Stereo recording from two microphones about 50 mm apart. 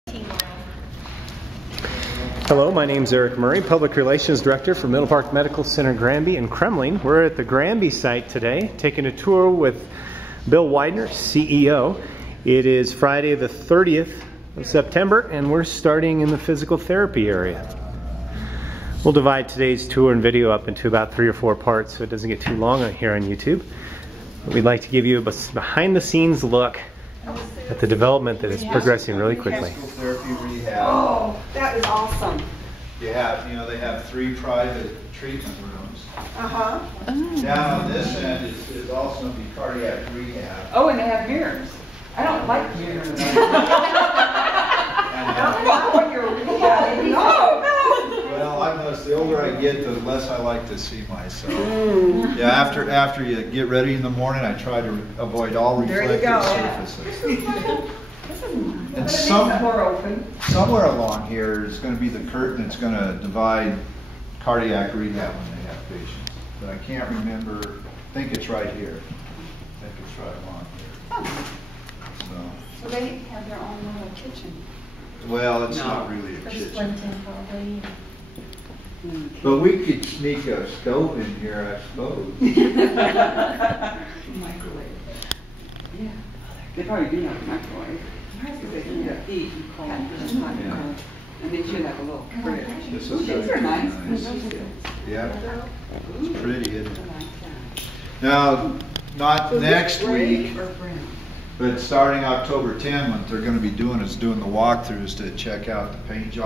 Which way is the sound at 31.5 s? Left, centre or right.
Right.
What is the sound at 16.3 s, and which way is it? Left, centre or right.
Speech, right.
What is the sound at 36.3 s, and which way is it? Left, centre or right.
Speech, right.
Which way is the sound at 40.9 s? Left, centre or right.
Centre.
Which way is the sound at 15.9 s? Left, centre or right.
Right.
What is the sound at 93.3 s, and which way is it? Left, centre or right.
A woman's voice, left.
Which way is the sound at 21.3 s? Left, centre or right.
Right.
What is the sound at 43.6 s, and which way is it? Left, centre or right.
Speech, centre.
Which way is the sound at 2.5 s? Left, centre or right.
Right.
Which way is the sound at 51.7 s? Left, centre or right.
Centre.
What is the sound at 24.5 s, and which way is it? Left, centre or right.
Speech, right.